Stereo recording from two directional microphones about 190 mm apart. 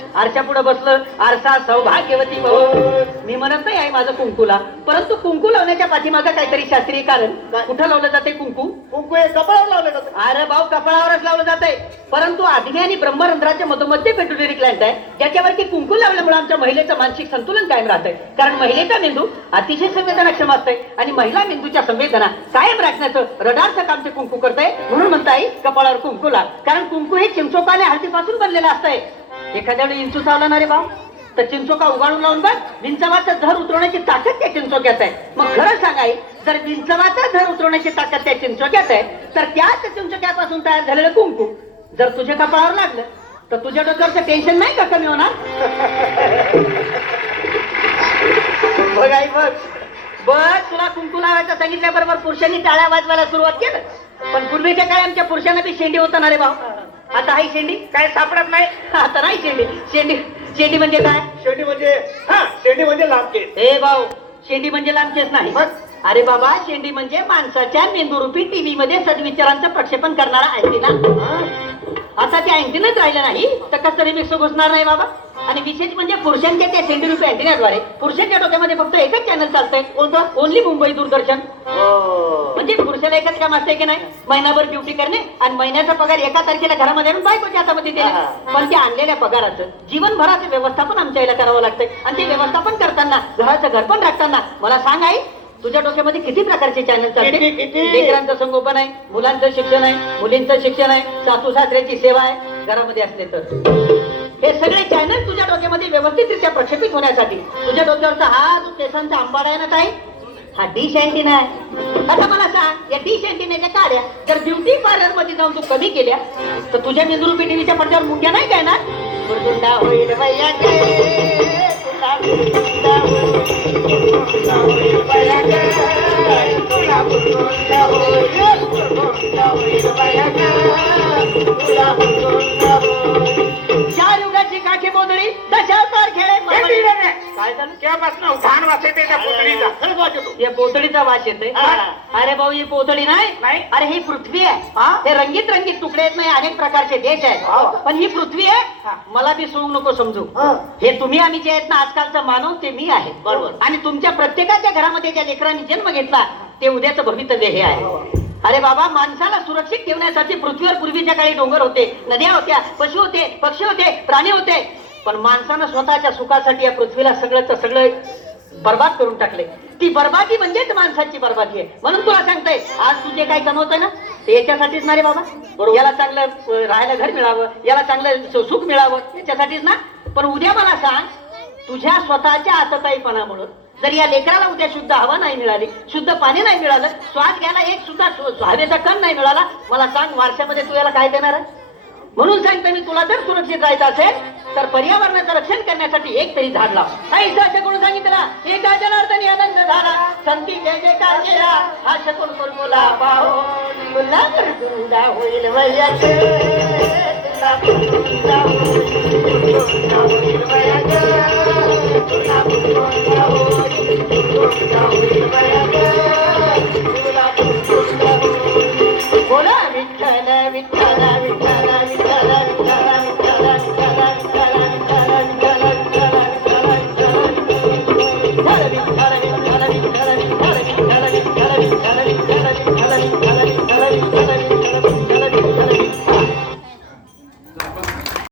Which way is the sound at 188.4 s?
35° left (ahead or behind).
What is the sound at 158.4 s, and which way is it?
A woman's voice, 25° left (ahead or behind).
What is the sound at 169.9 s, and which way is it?
A woman's voice, 25° left (ahead or behind).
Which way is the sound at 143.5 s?
30° left (ahead or behind).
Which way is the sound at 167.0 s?
30° left (ahead or behind).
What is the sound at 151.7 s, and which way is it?
A woman's voice, 25° left (ahead or behind).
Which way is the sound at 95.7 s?
30° left (ahead or behind).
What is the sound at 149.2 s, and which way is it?
A woman's voice, 30° left (ahead or behind).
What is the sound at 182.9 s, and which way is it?
A woman's voice, 35° left (ahead or behind).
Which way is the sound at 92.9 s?
25° left (ahead or behind).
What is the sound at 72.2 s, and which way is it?
A woman's voice, 30° left (ahead or behind).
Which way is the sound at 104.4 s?
30° left (ahead or behind).